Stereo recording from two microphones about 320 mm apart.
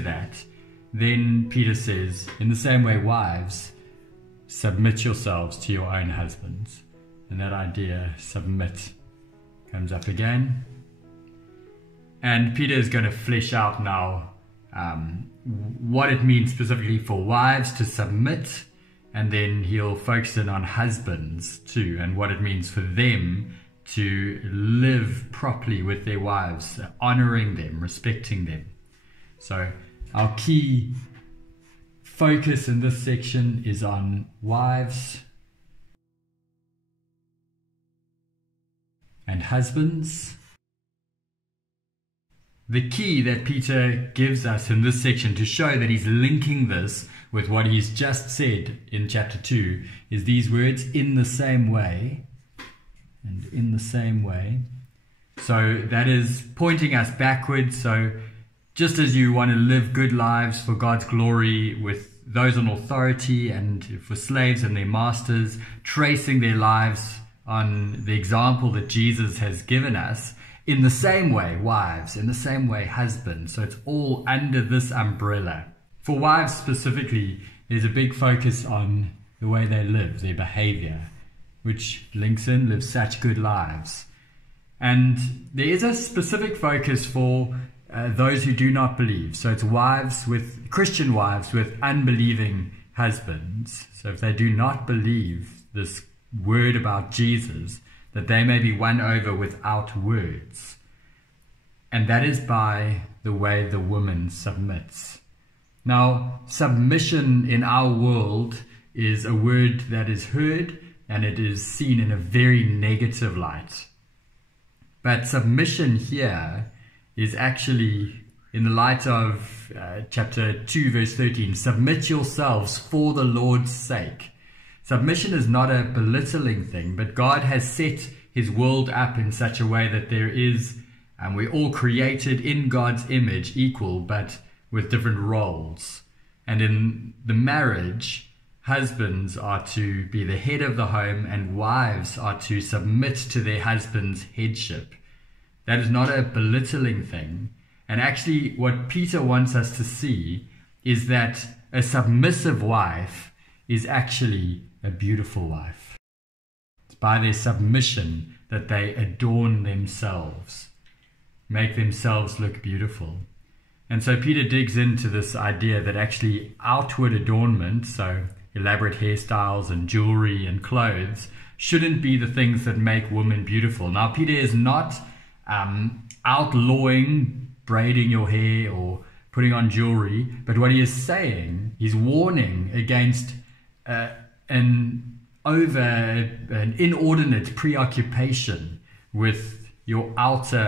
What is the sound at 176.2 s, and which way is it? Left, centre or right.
Speech, centre.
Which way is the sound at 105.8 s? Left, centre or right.
Centre.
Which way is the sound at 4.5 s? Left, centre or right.
Centre.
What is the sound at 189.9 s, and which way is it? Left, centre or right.
Speech, centre.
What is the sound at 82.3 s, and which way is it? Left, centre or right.
Speech, centre.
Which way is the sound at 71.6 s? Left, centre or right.
Centre.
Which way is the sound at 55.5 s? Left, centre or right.
Centre.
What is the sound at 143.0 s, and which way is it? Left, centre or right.
Speech, centre.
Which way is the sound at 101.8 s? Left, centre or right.
Centre.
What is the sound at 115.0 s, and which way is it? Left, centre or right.
A man's voice, centre.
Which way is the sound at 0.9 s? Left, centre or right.
Centre.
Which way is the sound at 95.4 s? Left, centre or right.
Centre.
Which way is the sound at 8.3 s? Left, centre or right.
Centre.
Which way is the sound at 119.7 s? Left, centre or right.
Centre.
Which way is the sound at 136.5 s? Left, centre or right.
Centre.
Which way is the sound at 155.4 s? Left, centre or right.
Right.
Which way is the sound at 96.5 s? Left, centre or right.
Centre.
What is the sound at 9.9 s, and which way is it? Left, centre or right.
Speech, centre.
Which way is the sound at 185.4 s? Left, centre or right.
Centre.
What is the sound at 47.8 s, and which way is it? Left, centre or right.
Speech, centre.